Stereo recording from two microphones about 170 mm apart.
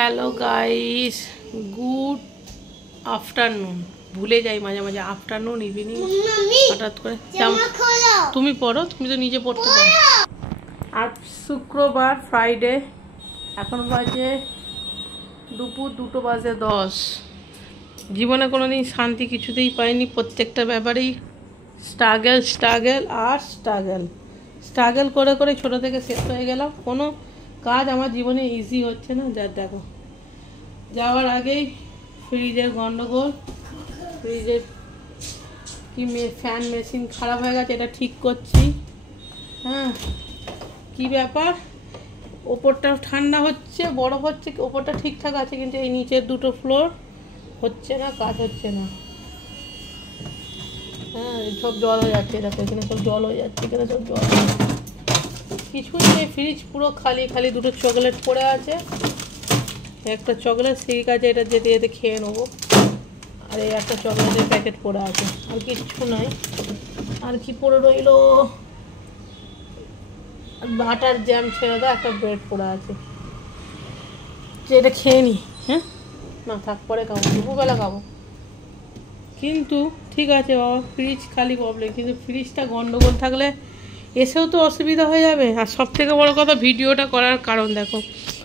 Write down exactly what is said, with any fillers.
Hello guys, good afternoon. भूले যাই মাঝে মাঝে आफ्टरनून इवनिंग হঠাৎ করে। তুমি পড়ো, তুমি তো নিজে পড়তে পারো। আজ শুক্রবার, ফ্রাইডে। এখন বাজে দুপুর দুটো বাজে দশ। জীবনে কোনোদিন শান্তি কিছুতেই পাইনি, প্রত্যেকটা ব্যাপারেই স্ট্রাগল স্ট্রাগল আর স্ট্রাগল স্ট্রাগল করে করে ছোটো থেকে শেষ হয়ে গেলাম। কোনো কাজ আমার জীবনে ইজি হচ্ছে না। যা দেখো, যাওয়ার আগেই ফ্রিজের গন্ডগোল, ফ্রিজের কি ফ্যান মেশিন খারাপ হয়ে গেছে, এটা ঠিক করছি। হ্যাঁ, কি ব্যাপার, ওপরটা ঠান্ডা হচ্ছে, বরফ হচ্ছে, ওপরটা ঠিকঠাক আছে, কিন্তু এই নিচের দুটো ফ্লোর হচ্ছে না, কাজ হচ্ছে না। হ্যাঁ, সব জল হয়ে যাচ্ছে, দেখো এখানে সব জল হয়ে যাচ্ছে, এখানে সব জল, কিছুই নেই। ফ্রিজ পুরো খালি খালি, দুটো চকলেট পড়ে আছে, একটা চকলেট সেই কাজে এটা যেতে যেতে খেয়ে নেবো, আর এই একটা চকলেটের প্যাকেট পড়ে আছে, আর কিচ্ছু নাই। আর কি পড়ে রইল, বাটার জ্যাম ছেড়ে দাও, একটা ব্রেড পড়ে আছে, এটা খেয়ে নি। হ্যাঁ না থাক, পরে খাবো, দুপুরবেলা খাবো। কিন্তু ঠিক আছে বাবা, ফ্রিজ খালি প্রবলেম, কিন্তু ফ্রিজটা গন্ডগোল থাকলে এসেও তো অসুবিধা হয়ে যাবে। আর সব থেকে বড় কথা, ভিডিওটা করার কারণ দেখো,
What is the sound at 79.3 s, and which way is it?
Speech, 45° left (ahead or behind).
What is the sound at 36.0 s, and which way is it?
A woman's voice, 25° left (ahead or behind).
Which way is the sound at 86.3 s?
5° right (ahead or behind).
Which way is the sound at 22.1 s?
20° left (ahead or behind).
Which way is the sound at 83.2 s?
5° right (ahead or behind).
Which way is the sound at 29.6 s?
50° left (ahead or behind).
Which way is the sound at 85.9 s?
10° left (ahead or behind).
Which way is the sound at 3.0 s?
Centre (ahead or behind).